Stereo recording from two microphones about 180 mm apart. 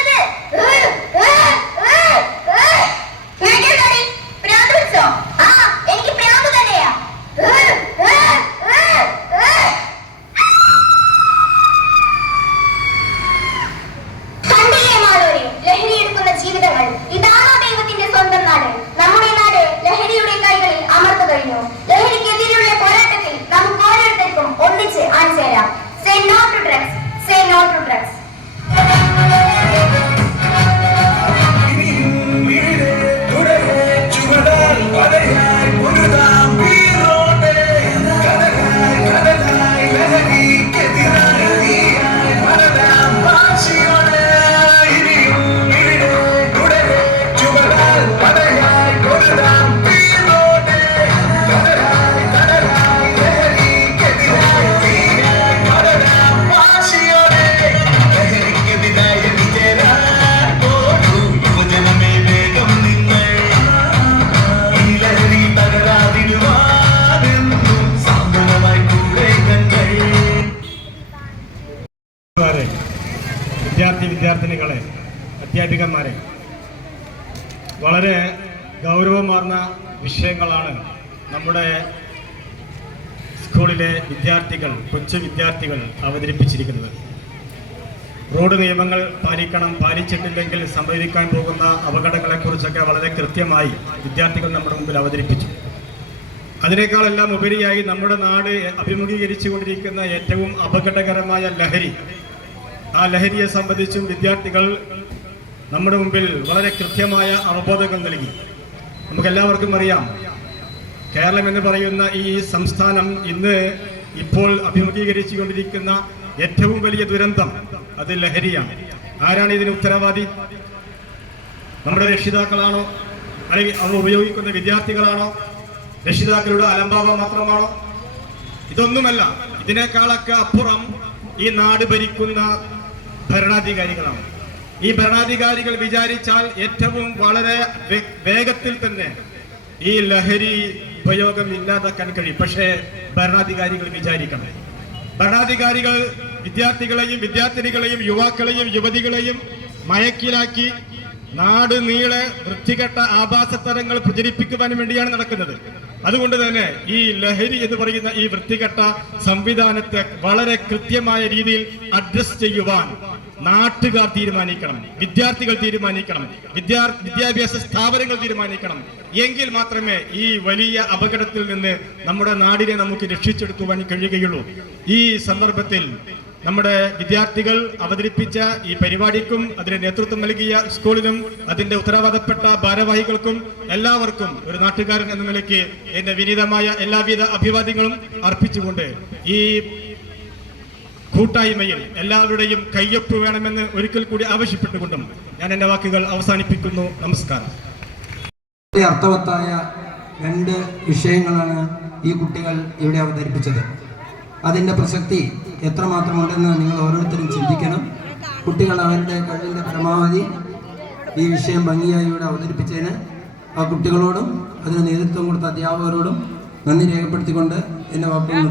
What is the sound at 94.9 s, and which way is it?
A man's voice, 75° right (ahead or behind).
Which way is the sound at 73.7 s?
65° right (ahead or behind).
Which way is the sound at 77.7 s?
60° right (ahead or behind).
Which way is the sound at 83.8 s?
75° right (ahead or behind).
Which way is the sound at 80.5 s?
50° right (ahead or behind).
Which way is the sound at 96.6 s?
85° right.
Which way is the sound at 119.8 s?
80° right.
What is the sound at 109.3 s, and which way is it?
A man's voice, 80° right.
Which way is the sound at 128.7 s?
90° right.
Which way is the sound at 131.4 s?
85° right.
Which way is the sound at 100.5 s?
90° right.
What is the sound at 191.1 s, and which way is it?
A man's voice, 75° right (ahead or behind).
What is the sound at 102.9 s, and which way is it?
A man's voice, 85° right.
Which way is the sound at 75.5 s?
50° right (ahead or behind).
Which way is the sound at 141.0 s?
75° right (ahead or behind).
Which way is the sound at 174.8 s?
70° right (ahead or behind).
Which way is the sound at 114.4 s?
80° right.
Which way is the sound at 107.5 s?
85° right.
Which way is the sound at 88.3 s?
65° right (ahead or behind).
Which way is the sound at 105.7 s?
70° right (ahead or behind).